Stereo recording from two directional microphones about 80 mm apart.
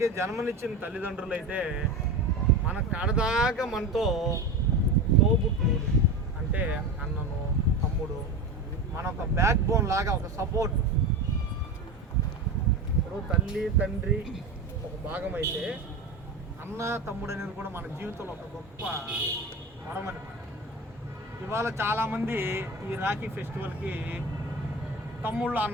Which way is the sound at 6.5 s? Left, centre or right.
Centre.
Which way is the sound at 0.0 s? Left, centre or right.
Right.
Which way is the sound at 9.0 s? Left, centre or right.
Right.